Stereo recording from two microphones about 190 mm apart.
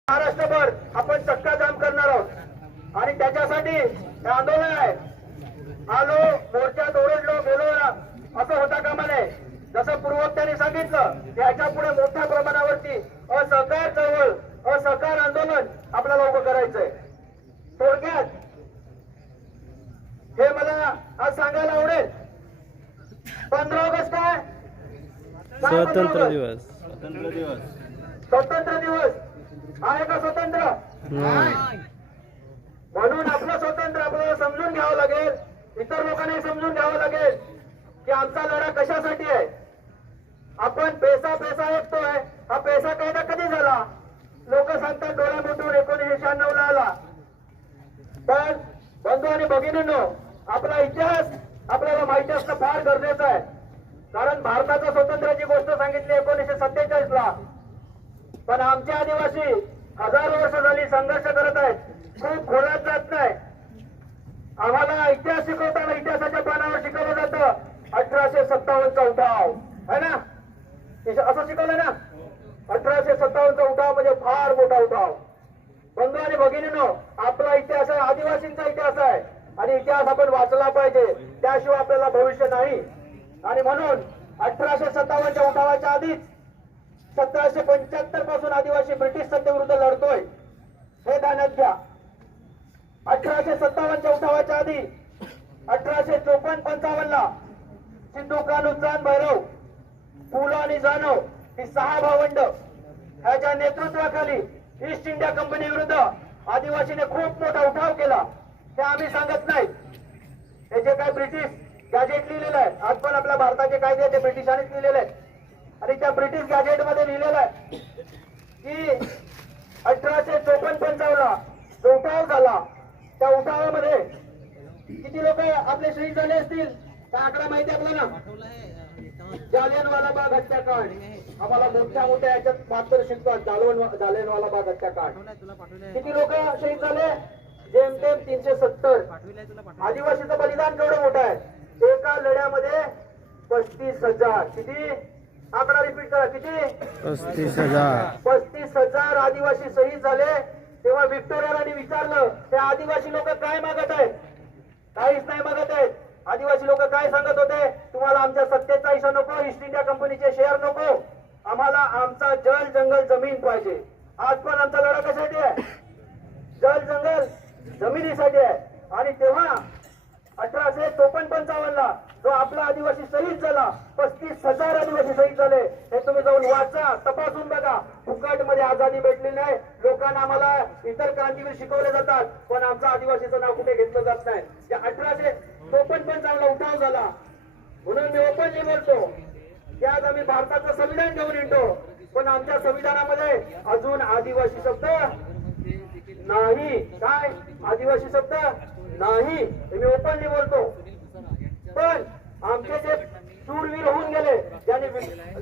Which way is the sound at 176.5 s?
25° left (ahead or behind).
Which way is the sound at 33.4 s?
5° left (ahead or behind).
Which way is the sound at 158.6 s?
15° left (ahead or behind).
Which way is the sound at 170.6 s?
15° left (ahead or behind).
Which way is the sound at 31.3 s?
55° right (ahead or behind).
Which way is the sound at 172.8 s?
15° left (ahead or behind).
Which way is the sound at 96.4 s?
Centre (ahead or behind).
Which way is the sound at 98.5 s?
Centre (ahead or behind).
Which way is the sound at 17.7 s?
Centre (ahead or behind).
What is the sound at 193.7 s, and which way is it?
Speech, 45° left (ahead or behind).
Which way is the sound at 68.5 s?
5° left (ahead or behind).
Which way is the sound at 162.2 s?
10° left (ahead or behind).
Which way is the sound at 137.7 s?
10° right (ahead or behind).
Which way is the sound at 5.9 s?
Centre (ahead or behind).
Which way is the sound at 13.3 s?
Centre (ahead or behind).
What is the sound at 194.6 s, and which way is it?
A man's voice, 55° left (ahead or behind).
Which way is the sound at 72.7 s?
5° left (ahead or behind).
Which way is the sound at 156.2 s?
20° left (ahead or behind).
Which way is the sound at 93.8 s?
Centre (ahead or behind).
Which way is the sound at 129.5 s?
60° right (ahead or behind).